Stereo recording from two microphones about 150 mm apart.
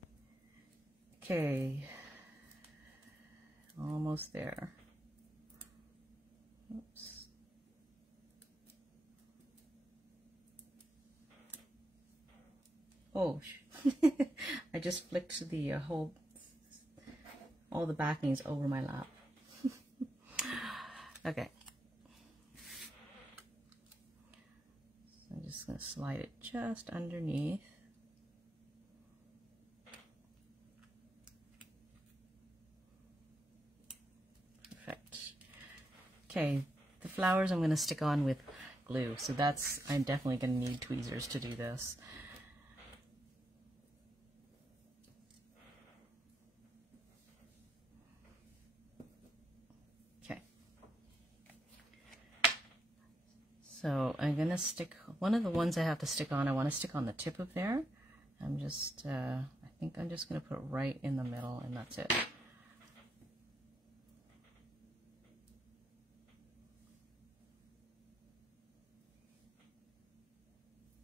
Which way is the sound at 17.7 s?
15° right (ahead or behind).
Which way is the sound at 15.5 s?
15° right (ahead or behind).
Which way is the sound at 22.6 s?
Centre (ahead or behind).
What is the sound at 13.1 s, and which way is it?
Speech, 15° right (ahead or behind).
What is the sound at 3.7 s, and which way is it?
Speech, 15° right (ahead or behind).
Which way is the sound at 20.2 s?
5° right (ahead or behind).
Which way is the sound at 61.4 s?
25° right (ahead or behind).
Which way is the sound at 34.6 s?
10° right (ahead or behind).